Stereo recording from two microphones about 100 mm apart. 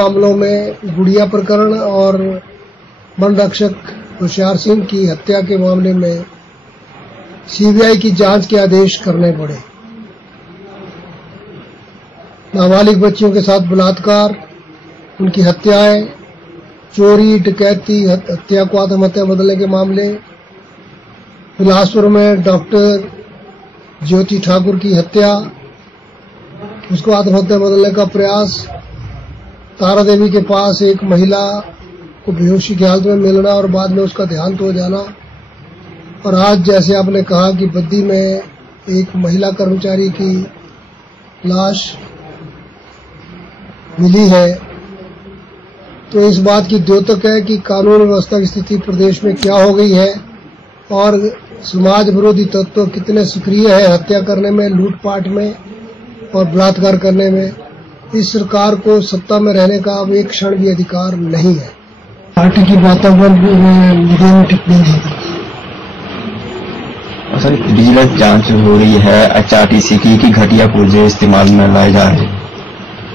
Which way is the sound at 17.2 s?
60° left (ahead or behind).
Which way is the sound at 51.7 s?
10° left (ahead or behind).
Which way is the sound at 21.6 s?
15° left (ahead or behind).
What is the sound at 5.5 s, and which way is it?
Speech, 10° left (ahead or behind).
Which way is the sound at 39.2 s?
15° left (ahead or behind).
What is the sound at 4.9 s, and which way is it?
Speech, 55° left (ahead or behind).